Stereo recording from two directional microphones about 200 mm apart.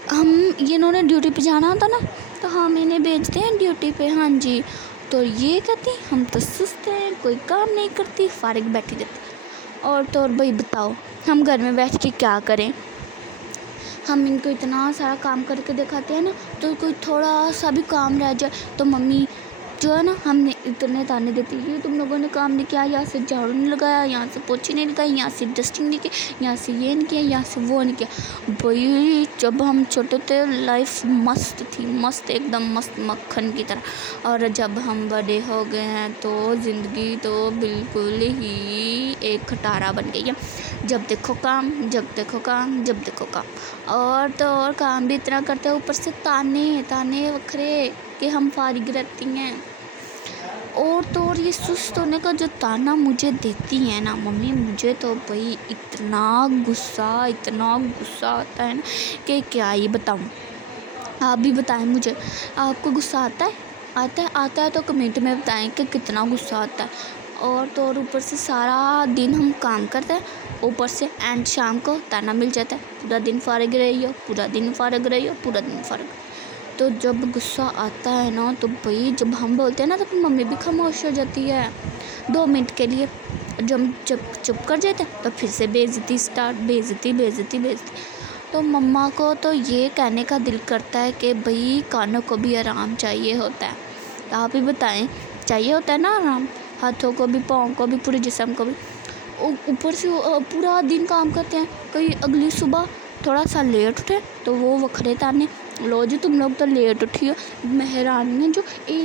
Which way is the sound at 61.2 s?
60° right (ahead or behind).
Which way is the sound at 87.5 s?
55° right (ahead or behind).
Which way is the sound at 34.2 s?
55° right (ahead or behind).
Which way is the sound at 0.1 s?
65° right (ahead or behind).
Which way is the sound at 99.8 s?
55° right (ahead or behind).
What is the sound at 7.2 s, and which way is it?
Speech, 70° right (ahead or behind).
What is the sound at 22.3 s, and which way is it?
A woman's voice, 60° right (ahead or behind).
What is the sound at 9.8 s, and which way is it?
Speech, 50° right (ahead or behind).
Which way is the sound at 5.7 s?
60° right (ahead or behind).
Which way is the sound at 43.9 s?
60° right (ahead or behind).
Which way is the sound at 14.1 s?
55° right (ahead or behind).